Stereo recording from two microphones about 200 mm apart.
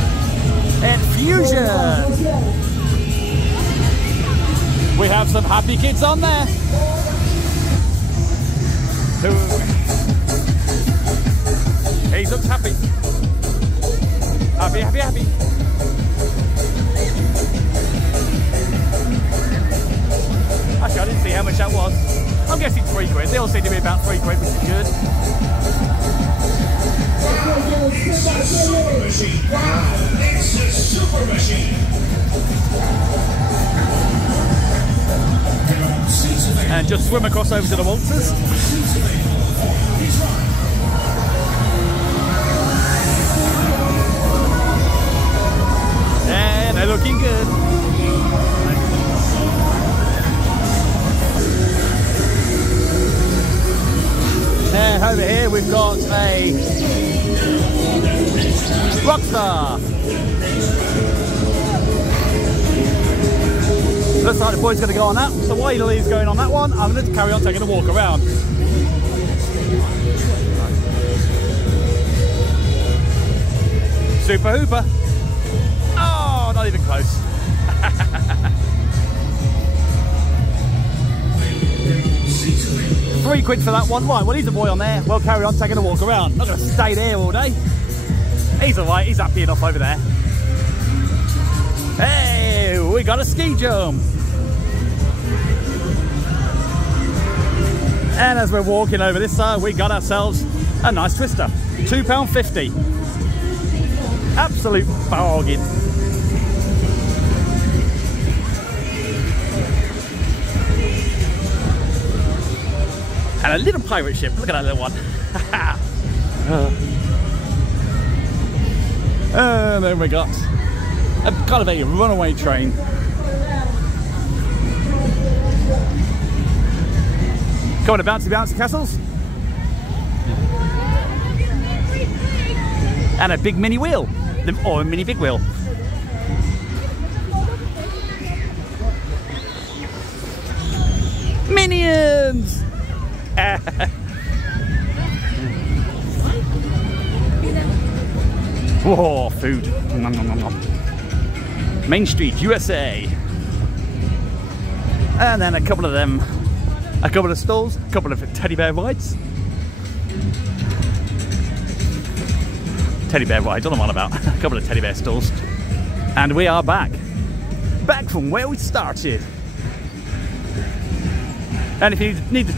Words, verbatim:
and Fusion. We have some happy kids on there. He looks happy. Happy, happy, happy. Actually, I didn't see how much that was. I'm guessing three quid. They all seem to be about three quid, which is good. It's a super machine. Wow, it's a super machine. And just swim across over to the waltzers. And they're looking good. And over here we've got a Rockstar. Looks like the boy's going to go on that. So while Lily's going on that one, I'm going to carry on taking a walk around. Super Hooper. Oh, not even close. Three quid for that one. Right, well, he's a boy on there. We'll carry on taking a walk around. Not going to stay there all day. He's alright, he's happy enough over there. Hey, we got a ski jump. And as we're walking over this side, we got ourselves a nice twister. two pounds fifty. Absolute bargain. And a little pirate ship. Look at that little one. uh. And then we got a kind of a runaway train. Come on to bouncy bouncy castles. And a big mini wheel. Or a mini big wheel. Minions! Whoa, food. Nom, nom, nom, nom. Main Street, U S A. And then a couple of them, a couple of stalls, a couple of teddy bear rides. Teddy bear rides, what am I on about? A couple of teddy bear stalls. And we are back. Back from where we started. And if you need to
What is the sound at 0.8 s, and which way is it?
Speech, 15° right (ahead or behind).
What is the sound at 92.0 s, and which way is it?
Music, 15° right (ahead or behind).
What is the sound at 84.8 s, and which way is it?
Speech, 10° right (ahead or behind).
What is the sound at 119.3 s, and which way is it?
Speech, 15° right (ahead or behind).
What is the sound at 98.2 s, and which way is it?
Speech, 15° right (ahead or behind).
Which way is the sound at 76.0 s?
Centre (ahead or behind).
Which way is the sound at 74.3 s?
5° left (ahead or behind).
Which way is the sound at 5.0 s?
30° right (ahead or behind).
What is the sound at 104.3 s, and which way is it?
Speech, 15° left (ahead or behind).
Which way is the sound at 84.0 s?
10° left (ahead or behind).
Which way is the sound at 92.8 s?
5° right (ahead or behind).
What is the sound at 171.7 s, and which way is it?
Speech, 10° right (ahead or behind).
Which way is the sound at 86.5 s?
15° right (ahead or behind).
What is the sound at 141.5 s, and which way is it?
Speech, centre (ahead or behind).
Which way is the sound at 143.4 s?
5° right (ahead or behind).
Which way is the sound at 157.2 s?
15° right (ahead or behind).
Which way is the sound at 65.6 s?
Centre (ahead or behind).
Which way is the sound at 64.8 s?
15° right (ahead or behind).